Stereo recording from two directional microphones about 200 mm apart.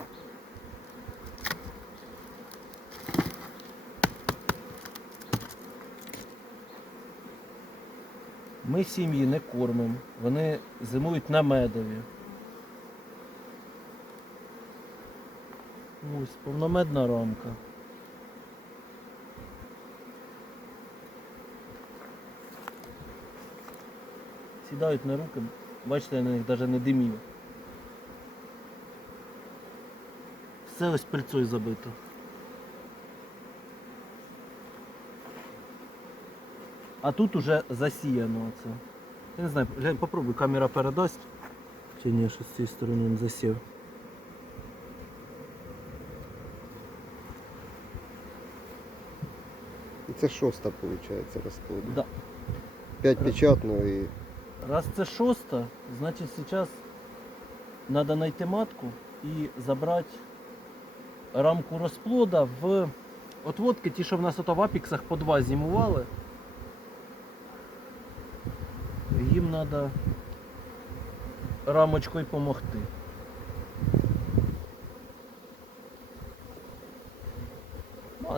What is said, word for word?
Ми сім'ї не кормимо, вони зимують на медові. Ось, повномедна рамка. Сідають на руки, бачите, я на них навіть не димів. Все ось пильцою забито. А тут уже засіяно це. Я не знаю, глянь, попробуй, камера передасть. Чи ні, що з цієї сторони він засів. І це шоста, виходить, розплод. Да. П'ять печатного і... Раз це шоста, значить зараз треба знайти матку і забрати рамку розплода в отводки, ті, що в нас ото в апіксах по два зимували. Їм треба рамочкою допомогти. Ну, а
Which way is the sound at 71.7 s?
Centre (ahead or behind).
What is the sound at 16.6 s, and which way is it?
Speech, centre (ahead or behind).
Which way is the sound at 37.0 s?
Centre (ahead or behind).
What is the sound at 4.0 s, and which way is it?
Insect, 5° left (ahead or behind).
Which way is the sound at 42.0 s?
25° right (ahead or behind).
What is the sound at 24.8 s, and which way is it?
Speech, centre (ahead or behind).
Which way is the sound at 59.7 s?
Centre (ahead or behind).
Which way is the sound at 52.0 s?
Centre (ahead or behind).